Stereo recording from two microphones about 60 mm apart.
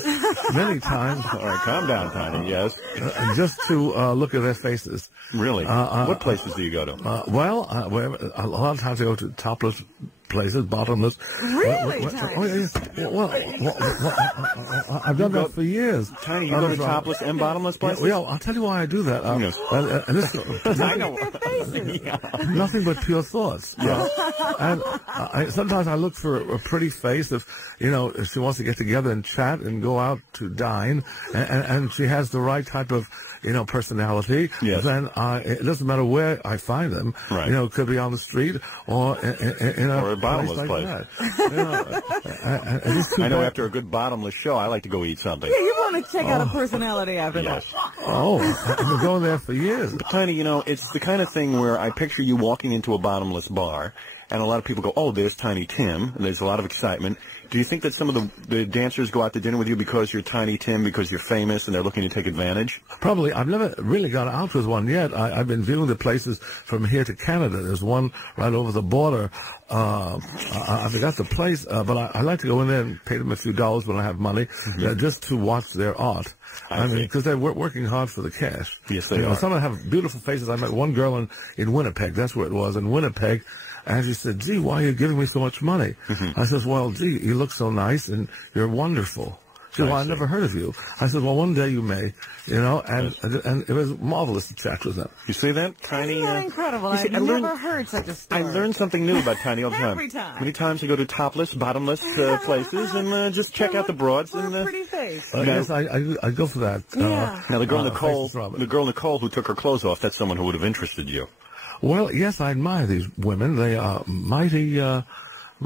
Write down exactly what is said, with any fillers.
Many times. All right, calm down, Tiny. Yes. Uh, just to uh, look at their faces. Really? Uh, uh, what places do you go to? Uh, well, uh, a lot of times I go to topless places, bottomless. Really, what, what, Tiny? Oh, yeah, yeah. Well, well, well, well, I've done that for years. Tiny, you go to topless and bottomless places? Yeah, well, I'll tell you why I do that. Uh, yes. uh, and this, I know. Yeah. Nothing but pure thoughts. Yeah. And uh, I, sometimes I look for a, a pretty face if, you know, if she wants to get together and chat and go out to dine, and, and, and she has the right type of, you know, personality, yes. then uh, it doesn't matter where I find them. Right. You know, it could be on the street or in, in, in a, or a bottomless place. Like place. That. You know, I, I, I know bad. After a good bottomless show, I like to go eat something. Yeah, you want to check oh. out a personality after yes. that. Oh, I've been going there for years. But, Tiny, you know, it's the kind of thing where I picture you walking into a bottomless bar, and a lot of people go, oh, there's Tiny Tim, and there's a lot of excitement. Do you think that some of the, the dancers go out to dinner with you because you're Tiny Tim, because you're famous, and they're looking to take advantage? Probably. I've never really gone out with one yet. I, I've been viewing the places from here to Canada. There's one right over the border. Uh, I, I forgot the place, uh, but I, I like to go in there and pay them a few dollars when I have money, mm-hmm. uh, just to watch their art. I, I mean, because they're working hard for the cash. Yes, they you are. Know, some of them have beautiful faces. I met one girl in, in Winnipeg. That's where it was, in Winnipeg. And she said, gee, why are you giving me so much money? Mm-hmm. I said, well, gee, you look so nice and you're wonderful. She said, well, I, I never heard of you. I said, well, one day you may, you know, and yes. and it was marvelous to chat with them. You see that? Tiny. Isn't that uh, incredible? I've see, never learned, heard such a story. I learned something new about Tiny all the time. Every time. Many times I go to topless, bottomless uh, places and uh, just check out the broads. And uh, pretty face. Uh, yes, I, I I go for that. Yeah. Uh, now, the girl, uh, Nicole, the girl Nicole who took her clothes off, that's someone who would have interested you. Well, yes, I admire these women. They are mighty... Uh,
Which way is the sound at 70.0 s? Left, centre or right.
Left.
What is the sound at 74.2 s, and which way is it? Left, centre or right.
Speech, left.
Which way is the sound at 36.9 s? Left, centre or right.
Left.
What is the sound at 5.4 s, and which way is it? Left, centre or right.
Speech, left.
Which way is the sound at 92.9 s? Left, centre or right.
Left.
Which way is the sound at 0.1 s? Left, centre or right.
Left.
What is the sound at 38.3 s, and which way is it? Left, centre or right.
Speech, left.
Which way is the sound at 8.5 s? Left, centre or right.
Left.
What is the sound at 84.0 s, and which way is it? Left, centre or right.
Speech, left.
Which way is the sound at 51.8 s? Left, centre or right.
Left.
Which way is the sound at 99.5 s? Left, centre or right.
Left.